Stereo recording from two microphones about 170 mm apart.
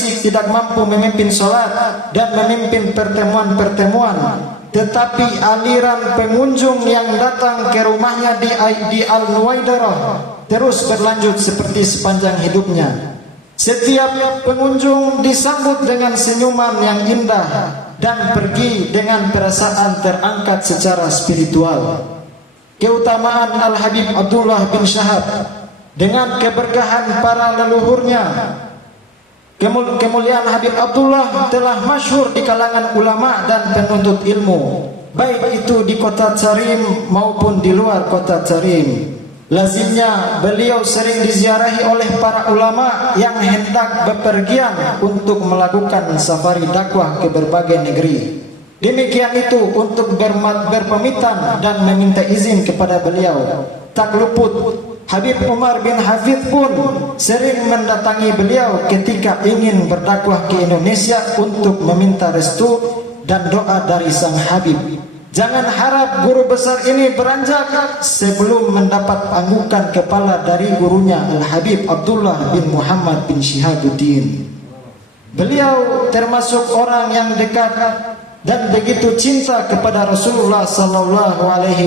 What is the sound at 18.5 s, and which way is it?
A man's voice, 40° left (ahead or behind).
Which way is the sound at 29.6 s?
45° left (ahead or behind).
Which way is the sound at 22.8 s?
45° left (ahead or behind).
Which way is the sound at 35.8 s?
45° left (ahead or behind).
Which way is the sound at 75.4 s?
45° left (ahead or behind).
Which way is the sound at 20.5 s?
45° left (ahead or behind).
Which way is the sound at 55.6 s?
45° left (ahead or behind).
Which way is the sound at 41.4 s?
45° left (ahead or behind).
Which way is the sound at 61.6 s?
45° left (ahead or behind).